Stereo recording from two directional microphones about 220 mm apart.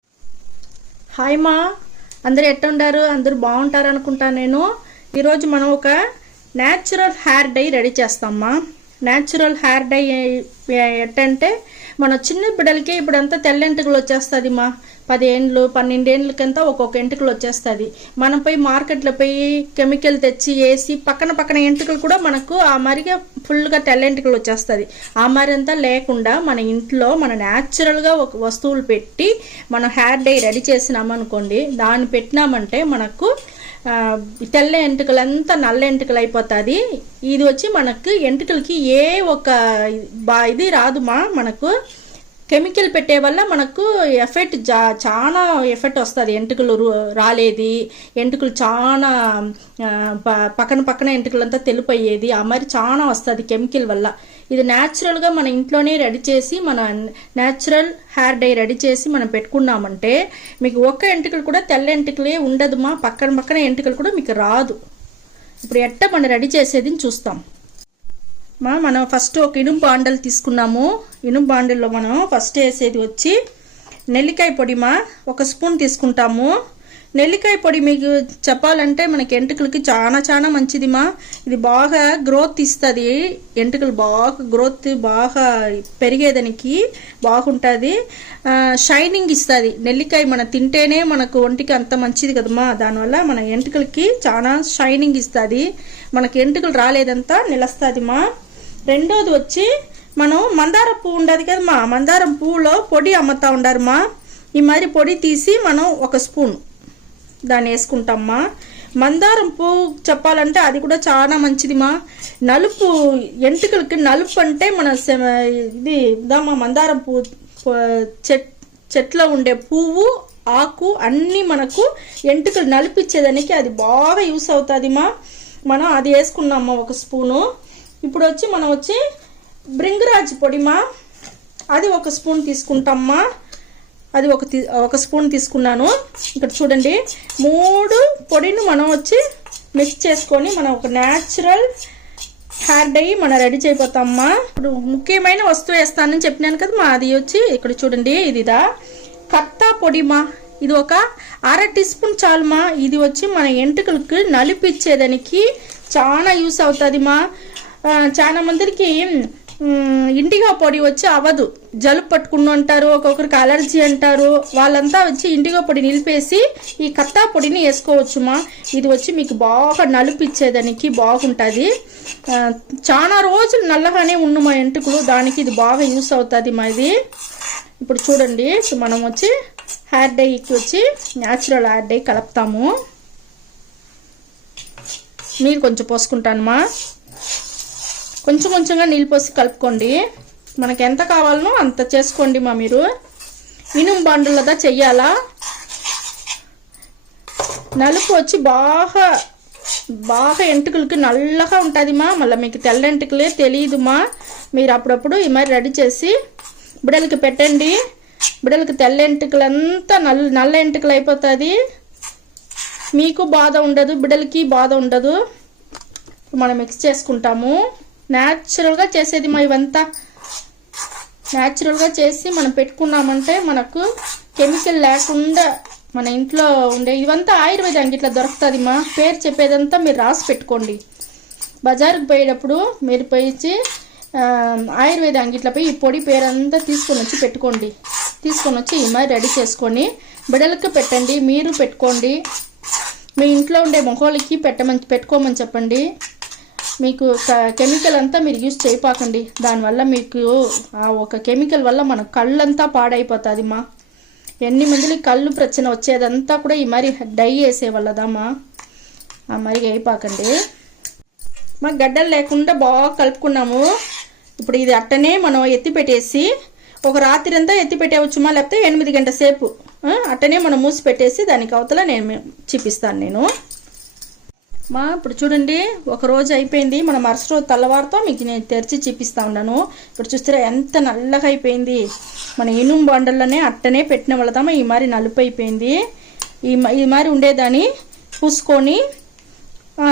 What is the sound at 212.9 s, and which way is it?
A woman's voice, 45° right (ahead or behind).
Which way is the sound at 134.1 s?
50° right (ahead or behind).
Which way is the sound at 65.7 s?
35° right (ahead or behind).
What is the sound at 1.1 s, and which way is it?
A woman's voice, 30° right (ahead or behind).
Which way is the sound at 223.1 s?
50° right (ahead or behind).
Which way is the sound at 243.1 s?
50° right (ahead or behind).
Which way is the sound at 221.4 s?
50° right (ahead or behind).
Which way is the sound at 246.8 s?
45° right (ahead or behind).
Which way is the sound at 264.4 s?
50° right (ahead or behind).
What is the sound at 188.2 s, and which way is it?
A woman's voice, 45° right (ahead or behind).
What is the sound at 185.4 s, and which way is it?
A woman's voice, 45° right (ahead or behind).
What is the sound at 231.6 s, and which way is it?
A woman's voice, 45° right (ahead or behind).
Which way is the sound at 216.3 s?
45° right (ahead or behind).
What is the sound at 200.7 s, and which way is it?
A woman's voice, 50° right (ahead or behind).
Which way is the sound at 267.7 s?
45° right (ahead or behind).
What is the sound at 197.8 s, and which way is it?
A woman's voice, 45° right (ahead or behind).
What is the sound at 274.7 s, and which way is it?
Speech, 45° right (ahead or behind).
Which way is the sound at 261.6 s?
50° right (ahead or behind).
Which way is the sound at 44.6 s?
30° right (ahead or behind).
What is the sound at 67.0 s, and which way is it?
Speech, 30° right (ahead or behind).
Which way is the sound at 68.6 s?
50° right (ahead or behind).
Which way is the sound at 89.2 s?
50° right (ahead or behind).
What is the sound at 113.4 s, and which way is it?
A woman's voice, 50° right (ahead or behind).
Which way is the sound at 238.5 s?
45° right (ahead or behind).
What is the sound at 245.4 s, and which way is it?
Speech, 45° right (ahead or behind).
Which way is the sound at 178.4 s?
50° right (ahead or behind).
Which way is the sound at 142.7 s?
50° right (ahead or behind).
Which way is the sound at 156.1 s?
45° right (ahead or behind).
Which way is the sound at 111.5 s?
50° right (ahead or behind).